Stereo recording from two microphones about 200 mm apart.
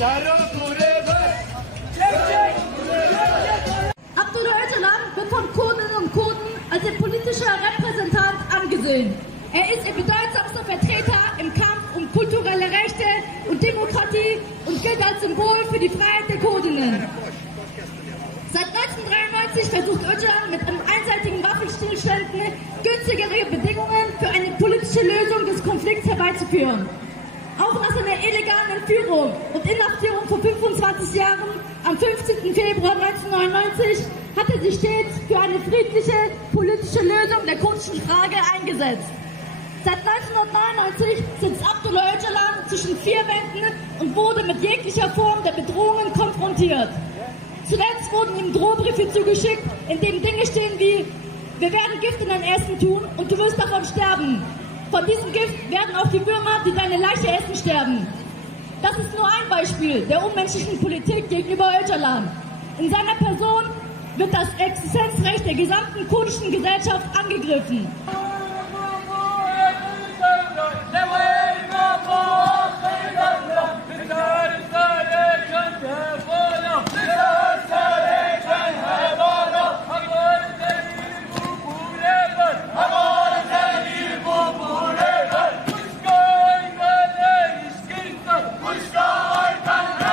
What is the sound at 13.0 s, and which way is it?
Music, 35° left (ahead or behind).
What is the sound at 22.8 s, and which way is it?
Music, 35° left (ahead or behind).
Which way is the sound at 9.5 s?
30° left (ahead or behind).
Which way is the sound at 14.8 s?
30° left (ahead or behind).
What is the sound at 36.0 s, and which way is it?
A woman's voice, 45° left (ahead or behind).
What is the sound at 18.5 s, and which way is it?
A woman's voice, 35° left (ahead or behind).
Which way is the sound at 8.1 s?
15° left (ahead or behind).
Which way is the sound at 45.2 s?
35° left (ahead or behind).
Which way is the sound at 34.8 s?
40° left (ahead or behind).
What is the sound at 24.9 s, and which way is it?
A woman's voice, 35° left (ahead or behind).